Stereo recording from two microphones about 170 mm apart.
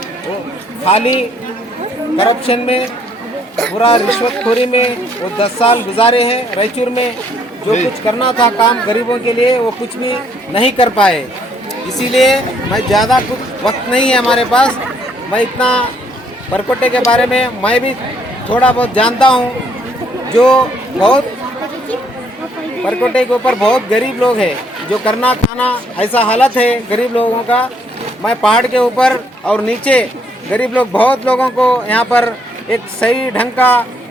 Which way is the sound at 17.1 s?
5° left (ahead or behind).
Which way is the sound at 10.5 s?
30° left (ahead or behind).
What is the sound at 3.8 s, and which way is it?
Speech, 35° left (ahead or behind).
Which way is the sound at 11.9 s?
Centre (ahead or behind).